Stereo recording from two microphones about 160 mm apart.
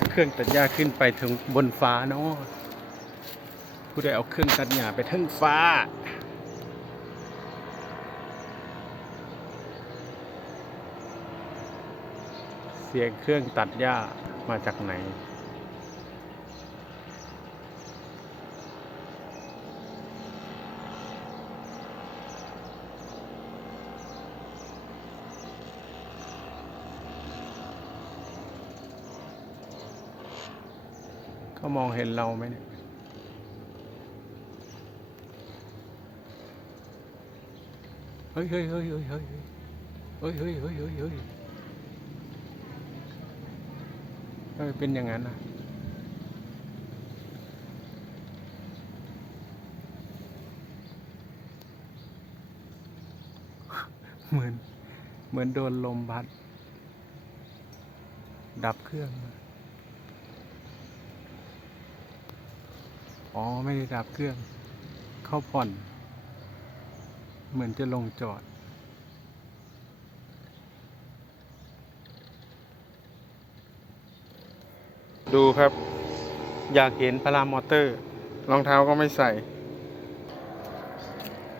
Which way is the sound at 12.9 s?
10° right (ahead or behind).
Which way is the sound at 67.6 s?
10° right (ahead or behind).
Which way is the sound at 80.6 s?
5° right (ahead or behind).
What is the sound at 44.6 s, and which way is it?
Speech, 5° right (ahead or behind).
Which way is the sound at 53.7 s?
15° right (ahead or behind).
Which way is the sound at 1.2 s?
10° right (ahead or behind).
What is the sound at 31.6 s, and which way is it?
Speech, 10° right (ahead or behind).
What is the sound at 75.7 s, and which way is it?
Vehicle, 15° left (ahead or behind).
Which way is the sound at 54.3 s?
15° right (ahead or behind).